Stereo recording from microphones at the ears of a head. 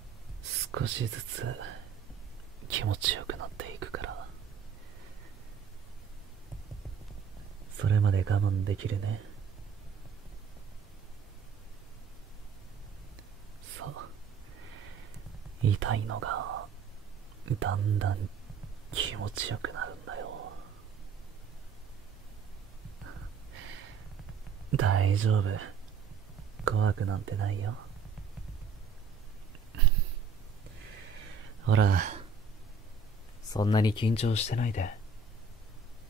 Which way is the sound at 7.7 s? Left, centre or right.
Right.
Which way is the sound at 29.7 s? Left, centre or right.
Right.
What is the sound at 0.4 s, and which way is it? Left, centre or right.
Speech, right.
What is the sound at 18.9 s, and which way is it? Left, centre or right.
Whispering, right.